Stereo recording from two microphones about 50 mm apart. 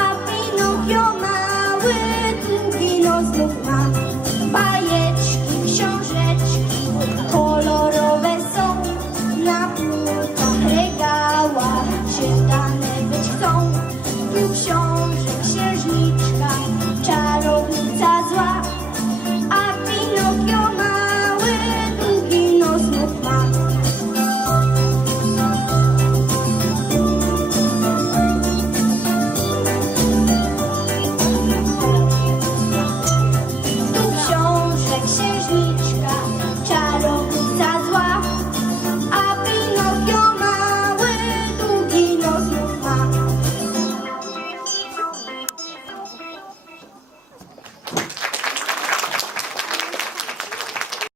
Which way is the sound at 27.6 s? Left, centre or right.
Left.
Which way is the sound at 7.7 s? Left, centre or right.
Left.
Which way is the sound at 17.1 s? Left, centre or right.
Left.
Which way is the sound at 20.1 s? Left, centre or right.
Left.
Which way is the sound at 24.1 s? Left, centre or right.
Left.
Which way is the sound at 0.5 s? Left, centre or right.
Left.